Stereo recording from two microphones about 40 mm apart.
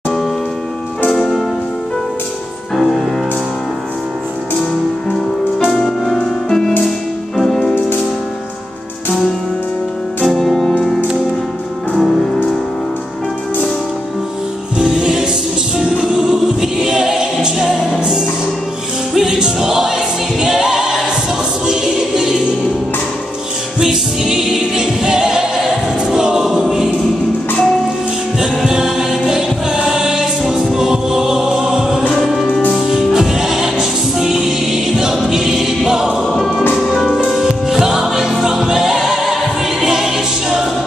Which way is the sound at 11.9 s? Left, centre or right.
Centre.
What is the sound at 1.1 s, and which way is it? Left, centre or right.
Music, centre.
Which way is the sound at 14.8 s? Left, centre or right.
Right.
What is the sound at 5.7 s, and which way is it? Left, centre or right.
Music, centre.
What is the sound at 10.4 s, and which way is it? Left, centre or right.
Music, centre.